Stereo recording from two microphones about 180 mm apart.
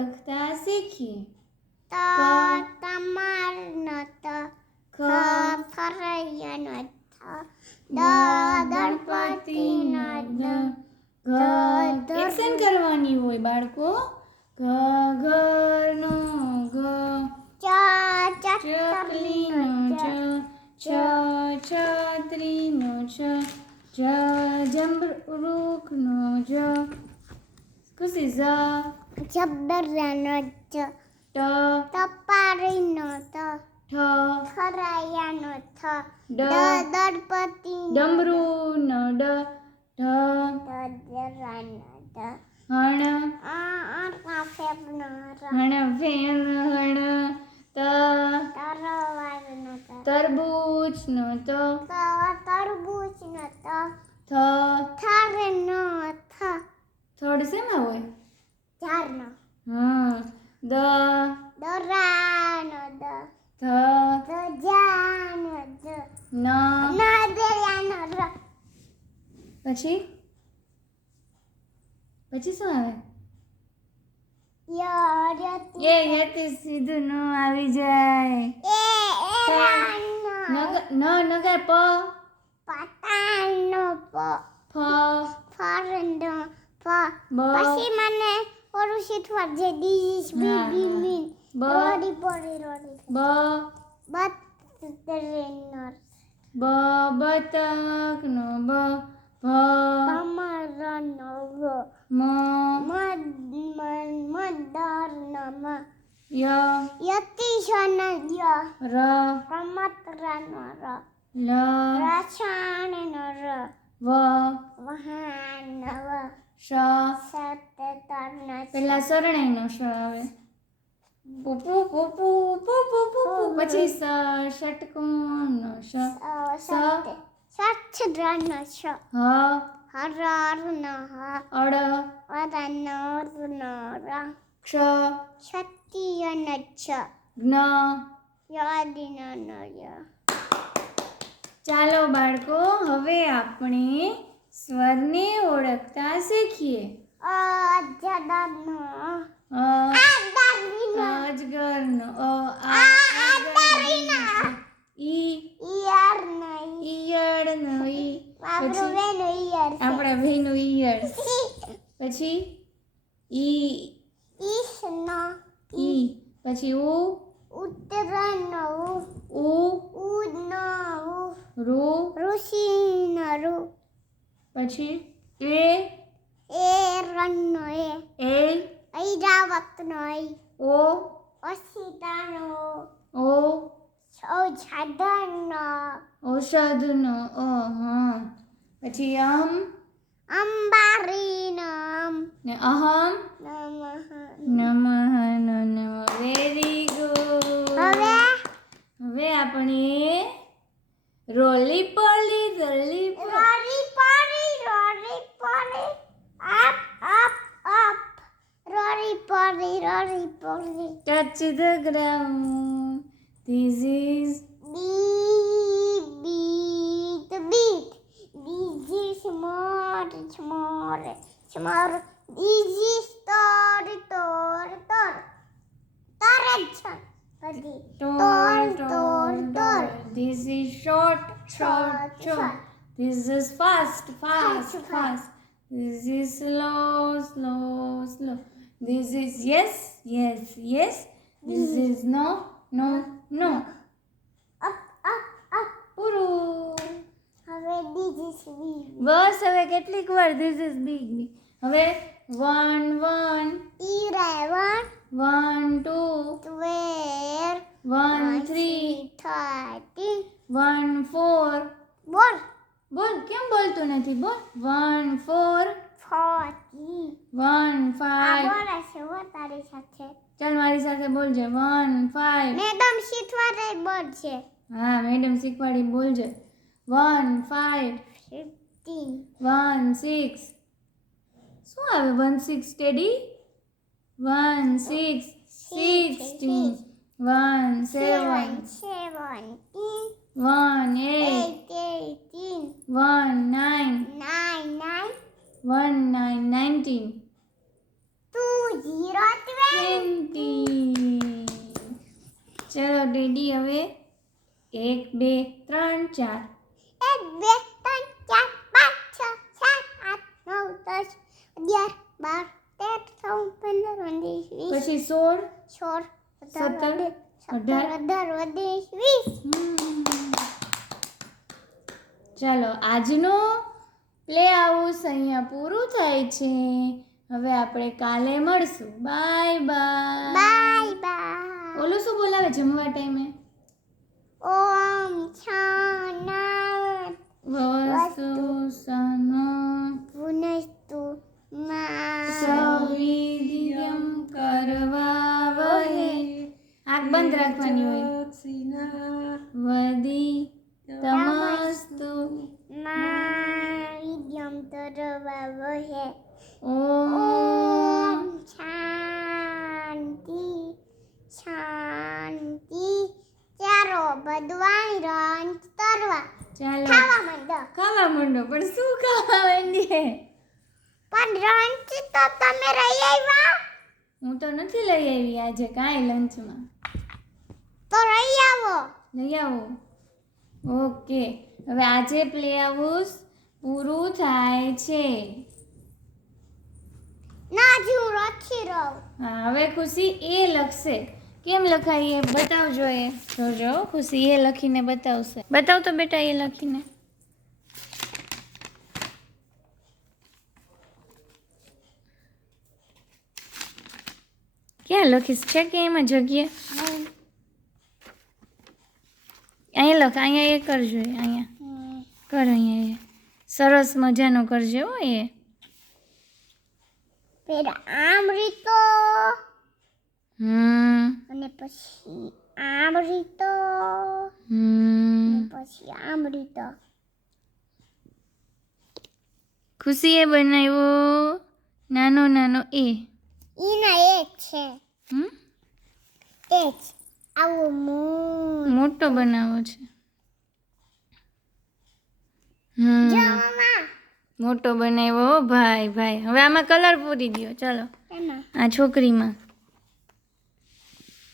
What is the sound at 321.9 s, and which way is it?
Finger snapping, 30° left (ahead or behind).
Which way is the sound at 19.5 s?
35° left (ahead or behind).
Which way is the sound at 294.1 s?
5° left (ahead or behind).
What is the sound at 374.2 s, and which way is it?
A woman's voice, 30° left (ahead or behind).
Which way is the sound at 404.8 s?
10° right (ahead or behind).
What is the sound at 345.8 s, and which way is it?
Child singing, centre (ahead or behind).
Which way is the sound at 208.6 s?
5° left (ahead or behind).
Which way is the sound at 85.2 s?
Centre (ahead or behind).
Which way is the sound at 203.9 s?
5° left (ahead or behind).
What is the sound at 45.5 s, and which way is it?
Child singing, 30° left (ahead or behind).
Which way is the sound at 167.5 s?
5° left (ahead or behind).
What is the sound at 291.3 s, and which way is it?
Babbling, 5° left (ahead or behind).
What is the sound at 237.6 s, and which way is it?
Music, 35° left (ahead or behind).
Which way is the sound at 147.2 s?
Centre (ahead or behind).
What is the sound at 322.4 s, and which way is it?
A child's voice, 30° left (ahead or behind).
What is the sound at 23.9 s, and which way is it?
Child singing, 30° left (ahead or behind).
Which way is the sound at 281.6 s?
25° left (ahead or behind).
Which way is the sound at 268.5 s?
5° left (ahead or behind).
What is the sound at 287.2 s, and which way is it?
A woman's voice, 30° left (ahead or behind).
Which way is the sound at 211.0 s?
25° left (ahead or behind).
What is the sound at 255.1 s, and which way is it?
Child singing, 30° left (ahead or behind).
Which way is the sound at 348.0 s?
55° left (ahead or behind).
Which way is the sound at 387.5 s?
Centre (ahead or behind).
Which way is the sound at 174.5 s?
30° left (ahead or behind).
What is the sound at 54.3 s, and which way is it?
Female singing, 30° left (ahead or behind).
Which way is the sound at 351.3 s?
25° left (ahead or behind).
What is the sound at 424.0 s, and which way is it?
Humming, 5° left (ahead or behind).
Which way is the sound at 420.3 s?
Centre (ahead or behind).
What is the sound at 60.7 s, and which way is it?
Female singing, 30° left (ahead or behind).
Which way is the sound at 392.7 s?
15° left (ahead or behind).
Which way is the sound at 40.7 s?
5° left (ahead or behind).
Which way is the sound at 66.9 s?
Centre (ahead or behind).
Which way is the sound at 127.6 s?
Centre (ahead or behind).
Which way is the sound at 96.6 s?
30° left (ahead or behind).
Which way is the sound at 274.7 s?
30° left (ahead or behind).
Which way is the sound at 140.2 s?
25° left (ahead or behind).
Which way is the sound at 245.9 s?
35° left (ahead or behind).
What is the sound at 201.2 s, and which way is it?
Child singing, 30° left (ahead or behind).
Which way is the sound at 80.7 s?
25° left (ahead or behind).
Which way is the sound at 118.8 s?
30° left (ahead or behind).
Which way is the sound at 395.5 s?
10° right (ahead or behind).